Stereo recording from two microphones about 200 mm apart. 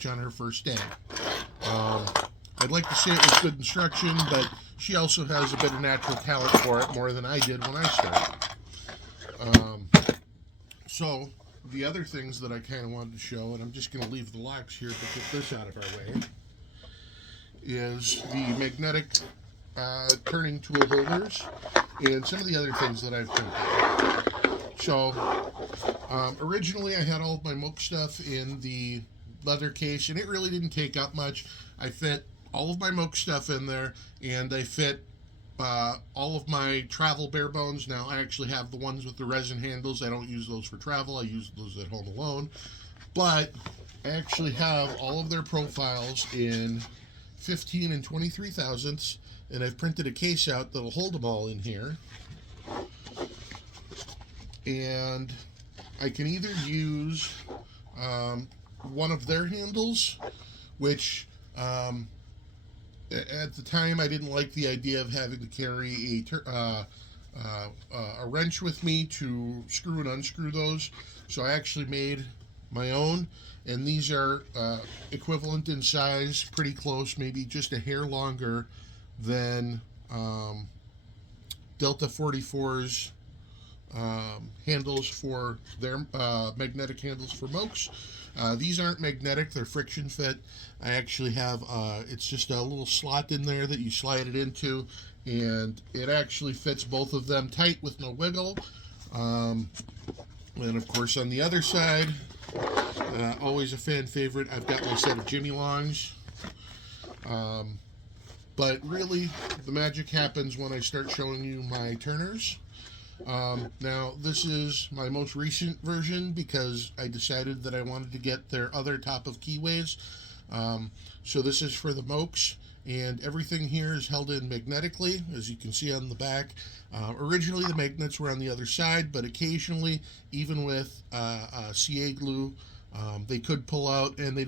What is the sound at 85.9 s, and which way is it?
Speech, 40° right (ahead or behind).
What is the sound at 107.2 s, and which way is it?
Speech, 45° right (ahead or behind).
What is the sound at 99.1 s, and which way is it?
Speech, 45° right (ahead or behind).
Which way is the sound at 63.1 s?
40° right (ahead or behind).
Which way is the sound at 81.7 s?
50° right (ahead or behind).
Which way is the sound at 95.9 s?
35° right (ahead or behind).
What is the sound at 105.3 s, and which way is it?
Speech, 50° right (ahead or behind).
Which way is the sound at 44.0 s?
50° right (ahead or behind).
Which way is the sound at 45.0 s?
45° right (ahead or behind).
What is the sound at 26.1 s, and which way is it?
Speech, 40° right (ahead or behind).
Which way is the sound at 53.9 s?
Centre (ahead or behind).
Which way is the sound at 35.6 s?
45° right (ahead or behind).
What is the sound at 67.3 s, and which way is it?
Speech, 40° right (ahead or behind).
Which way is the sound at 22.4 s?
40° right (ahead or behind).